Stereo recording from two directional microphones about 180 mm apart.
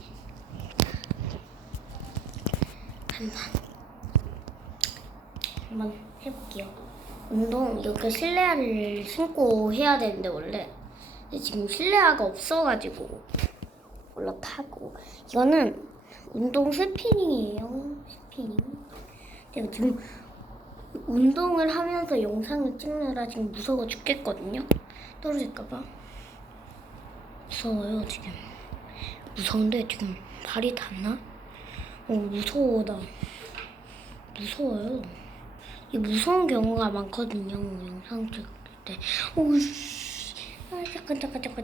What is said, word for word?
한번 한번 해볼게요. 운동 이렇게 실내화를 신고 해야 되는데 원래 근데 지금 실내화가 없어가지고 올라타고 이거는 운동 스피닝이에요. 스피닝. 제가 지금 운동을 하면서 영상을 찍느라 지금 무서워 죽겠거든요. 떨어질까봐 무서워요. 지금 무서운데 지금 발이 닿나? 어 무서워. 나 무서워요. 이 무서운 경우가 많거든요. 영상 찍을 때. 오씨. 아 잠깐 잠깐 잠깐.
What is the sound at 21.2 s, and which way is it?
A woman's voice, 5° left (ahead or behind).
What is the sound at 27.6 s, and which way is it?
Speech, 25° left (ahead or behind).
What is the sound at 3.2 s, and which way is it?
Speech, 5° left (ahead or behind).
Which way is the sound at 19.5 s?
10° left (ahead or behind).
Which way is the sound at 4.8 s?
5° left (ahead or behind).